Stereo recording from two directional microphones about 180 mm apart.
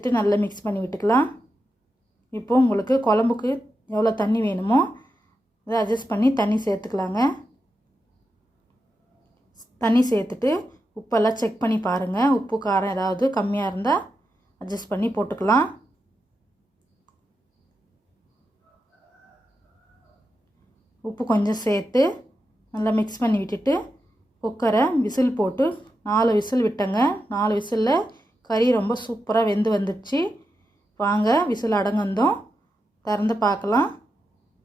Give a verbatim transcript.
நல்லா மிக்ஸ் பண்ணி விட்டுக்கலாம். இப்போ உங்களுக்கு குழம்புக்கு எவ்வளோ தண்ணி வேணுமோ அதை அட்ஜஸ்ட் பண்ணி தண்ணி சேர்த்துக்கலாங்க. தண்ணி சேர்த்துட்டு உப்பெல்லாம் செக் பண்ணி பாருங்கள். உப்பு காரம் ஏதாவது கம்மியாக இருந்தால் அட்ஜஸ்ட் பண்ணி போட்டுக்கலாம். உப்பு கொஞ்சம் சேர்த்து நல்லா மிக்ஸ் பண்ணி விட்டுட்டு குக்கரை விசில் போட்டு நாலு விசில் விட்டங்க. நாலு விசிலில் கறி ரொம்ப சூப்பராக வெந்து வந்துடுச்சு. வாங்க விசில் அடங்கந்தோம் திறந்து பார்க்கலாம்.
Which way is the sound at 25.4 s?
10° left (ahead or behind).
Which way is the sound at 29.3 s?
20° left (ahead or behind).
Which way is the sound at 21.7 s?
20° left (ahead or behind).